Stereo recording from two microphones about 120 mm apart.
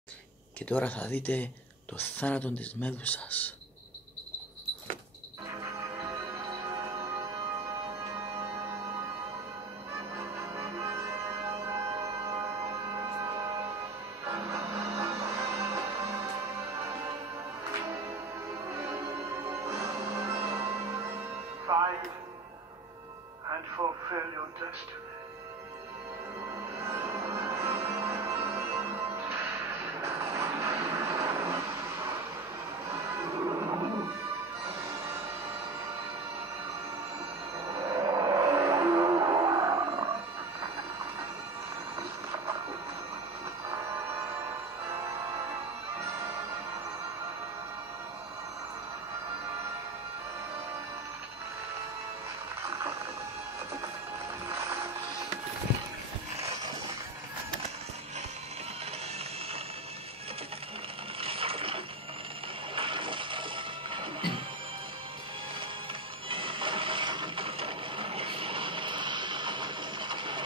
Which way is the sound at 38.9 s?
35° right (ahead or behind).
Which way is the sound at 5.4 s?
25° right (ahead or behind).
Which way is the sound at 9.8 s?
25° right (ahead or behind).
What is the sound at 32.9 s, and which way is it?
Music, 20° right (ahead or behind).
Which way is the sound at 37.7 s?
30° right (ahead or behind).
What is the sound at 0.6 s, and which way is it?
Speech, 15° left (ahead or behind).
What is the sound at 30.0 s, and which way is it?
Vehicle, 25° right (ahead or behind).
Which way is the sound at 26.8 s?
20° right (ahead or behind).